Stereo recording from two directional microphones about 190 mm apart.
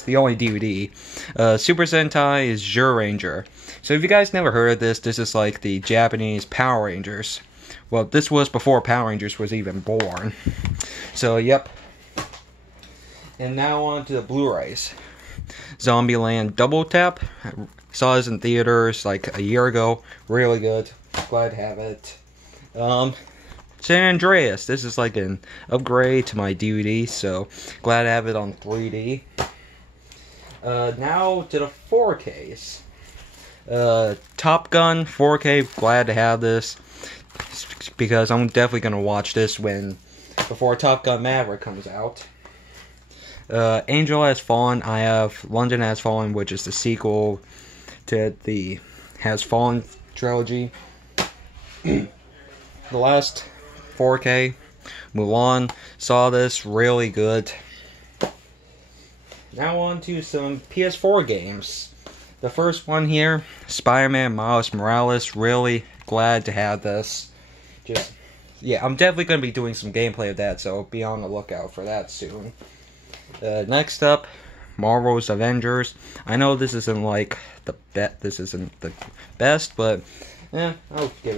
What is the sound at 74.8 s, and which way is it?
Speech, 5° left (ahead or behind).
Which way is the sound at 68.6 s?
20° right (ahead or behind).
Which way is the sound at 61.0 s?
30° right (ahead or behind).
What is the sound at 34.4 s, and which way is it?
Speech, centre (ahead or behind).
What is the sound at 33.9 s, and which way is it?
Speech, 20° right (ahead or behind).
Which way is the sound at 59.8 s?
45° right (ahead or behind).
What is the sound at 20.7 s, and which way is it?
Speech, 35° right (ahead or behind).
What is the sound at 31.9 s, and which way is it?
Speech, 45° right (ahead or behind).